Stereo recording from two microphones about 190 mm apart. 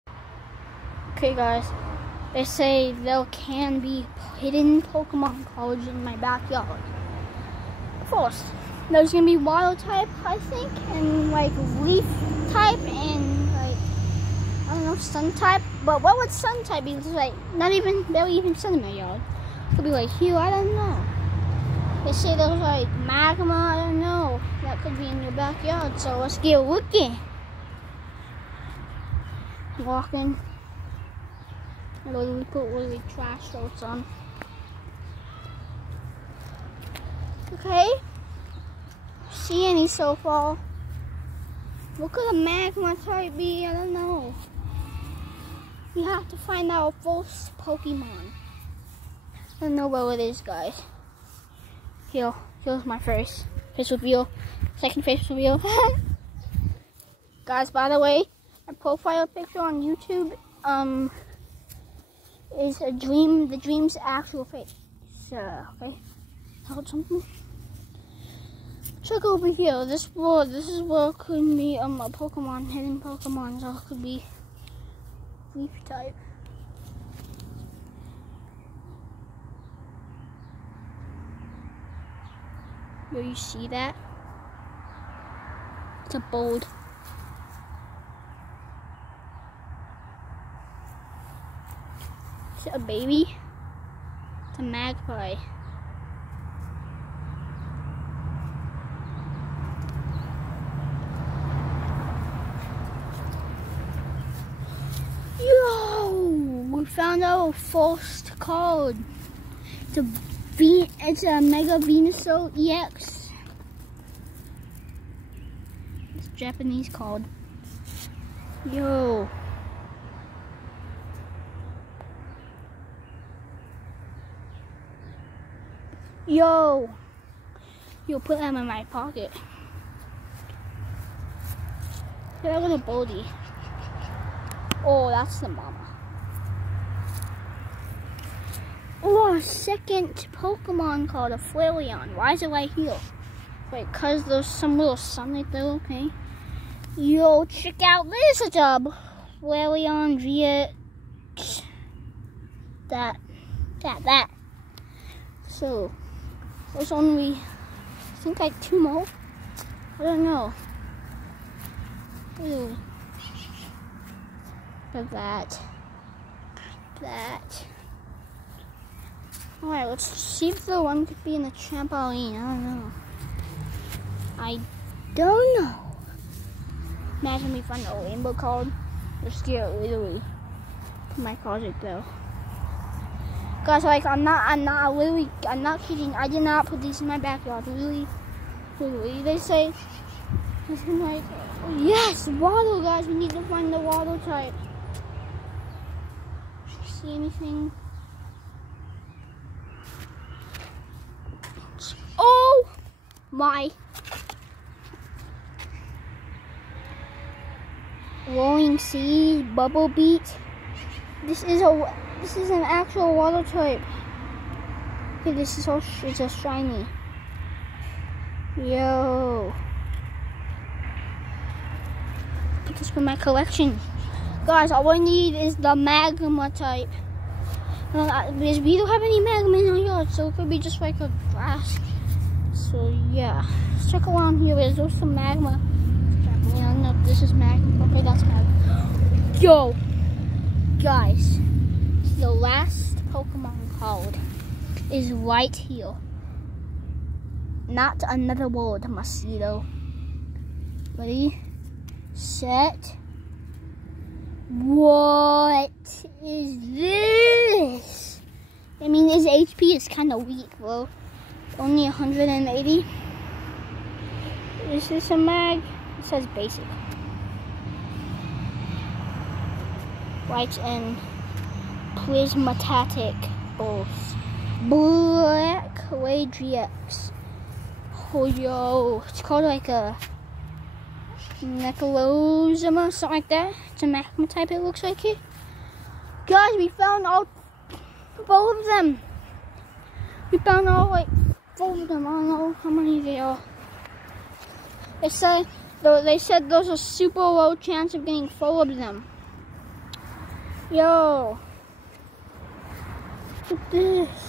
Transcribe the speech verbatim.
Okay guys, they say there can be hidden Pokemon colleges in my backyard. First, there's gonna be wild type, I think, and like leaf type, and like, I don't know, sun type. But what would sun type be? It's like not even, barely even sun in my yard. It could be like here, I don't know. They say there's like magma, I don't know. That could be in your backyard, so let's get looking. Walking. I literally put really trash shorts on. Okay. See any so far? What could a magma type be? I don't know. We have to find our first Pokemon. I don't know what it is, guys. Here, here's my face. Face reveal. Second face reveal. Guys, by the way, my profile picture on YouTube um is a dream. The dream's actual face. Uh, okay. Hold something. Check over here. This world. This is where it could be um a Pokemon, hidden Pokemon. So it could be leaf type. Do you see that? It's a bold. Is it a baby? It's a magpie. Yo! We found our first card. It's a V. It's a Mega Venusaur E X. It's a Japanese card. Yo. Yo. Yo, put them in my pocket. Get out with a Boldy. Oh, that's the mama. Oh, a second Pokemon called a Flareon. Why is it right here? Wait, cause there's some little sunlight there, okay. Yo, check out this. It's a Flareon V X. That, that, that. So, there's only, I think like two more. I don't know. Ooh. Look at that. That. Alright, let's see if the one could be in the trampoline. I don't know. I don't know. Imagine we find a rainbow card. They're scared, literally. In my closet though. Guys, like I'm not, I'm not, literally, I'm not kidding. I did not put these in my backyard. Really, literally. They say, I'm like, yes, waddle, guys. We need to find the waddle type. See anything? Oh my! Rolling Seas, Bubble Beat. This is a this is an actual water type. Okay, this is so it's a shiny. Yo, put this in my collection, guys. All I need is the magma type. Uh, because we don't have any magma in our yard, so it could be just like a grass. So yeah, let's check around here. There's also some magma. I don't know if this is magma. Okay, that's magma. Yo, guys, the last Pokemon card is right here. Not another word, mosquito. Ready, set. What is this? I mean, his H P is kind of weak, bro. Only one hundred eighty. Is this a mag? It says basic. Right, and prismatic balls. Black Ray G X. Oh, yo. It's called like a Necrozma, something like that. It's a magma type, it looks like it. Guys, we found all both of them. We found all like both of them. I don't know how many they are. They said they said there's a super low chance of getting four of them. Yo, look at this.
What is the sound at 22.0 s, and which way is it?
A child's voice, 20° right (ahead or behind).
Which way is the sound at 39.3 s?
Centre (ahead or behind).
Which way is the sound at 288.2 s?
10° right (ahead or behind).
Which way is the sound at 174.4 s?
25° left (ahead or behind).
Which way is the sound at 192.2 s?
15° right (ahead or behind).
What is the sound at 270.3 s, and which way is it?
Speech, 10° left (ahead or behind).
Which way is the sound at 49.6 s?
5° left (ahead or behind).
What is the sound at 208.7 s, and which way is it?
Speech, 15° right (ahead or behind).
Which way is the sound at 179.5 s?
10° left (ahead or behind).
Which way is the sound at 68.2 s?
25° left (ahead or behind).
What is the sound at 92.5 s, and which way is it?
A child's voice, 10° left (ahead or behind).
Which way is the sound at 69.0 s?
15° left (ahead or behind).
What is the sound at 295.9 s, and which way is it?
A woman's voice, 5° left (ahead or behind).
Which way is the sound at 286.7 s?
10° left (ahead or behind).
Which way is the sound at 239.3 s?
5° left (ahead or behind).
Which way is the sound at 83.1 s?
Centre (ahead or behind).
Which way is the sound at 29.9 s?
15° left (ahead or behind).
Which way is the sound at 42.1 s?
25° right (ahead or behind).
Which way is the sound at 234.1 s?
15° left (ahead or behind).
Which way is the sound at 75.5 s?
10° left (ahead or behind).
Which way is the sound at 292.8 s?
5° right (ahead or behind).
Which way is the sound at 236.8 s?
Centre (ahead or behind).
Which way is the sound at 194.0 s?
20° right (ahead or behind).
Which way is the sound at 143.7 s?
5° left (ahead or behind).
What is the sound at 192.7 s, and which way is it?
A child's voice, 30° right (ahead or behind).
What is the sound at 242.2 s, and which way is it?
A woman's voice, 30° right (ahead or behind).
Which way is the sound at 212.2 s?
15° right (ahead or behind).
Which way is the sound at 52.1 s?
5° left (ahead or behind).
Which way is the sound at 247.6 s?
15° right (ahead or behind).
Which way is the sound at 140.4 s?
5° right (ahead or behind).